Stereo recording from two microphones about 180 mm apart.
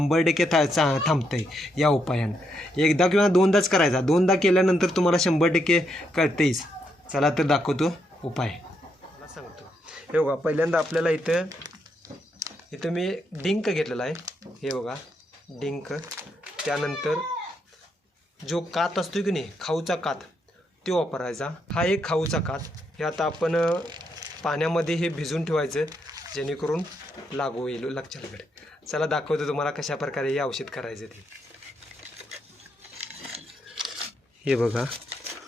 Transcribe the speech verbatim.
शंभर टक्के था चा थांबतंय या उपायानं. एकदा किंवा दोनदाच करायचा. दोनदा केल्यानंतर तुम्हाला शंभर टक्के कळतेच. चला तर दाखवतो उपाय. मला सांगतो. हे बघा पहिल्यांदा आपल्याला इथं इथं मी डिंक घेतलेला आहे. हे बघा डिंक. त्यानंतर जो कात असतो की नाही खाऊचा कात तो वापरायचा. हा एक खाऊचा कात. हे आता आपण पाण्यामध्ये हे भिजून ठेवायचं जेणेकरून लागू येईल लक्षात. चला दाखवतो तुम्हाला कशा प्रकारे हे औषध करायचं ते. हे बघा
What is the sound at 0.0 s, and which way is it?
A man's voice, centre (ahead or behind).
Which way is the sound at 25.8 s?
20° right (ahead or behind).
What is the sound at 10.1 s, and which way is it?
Speech, 10° right (ahead or behind).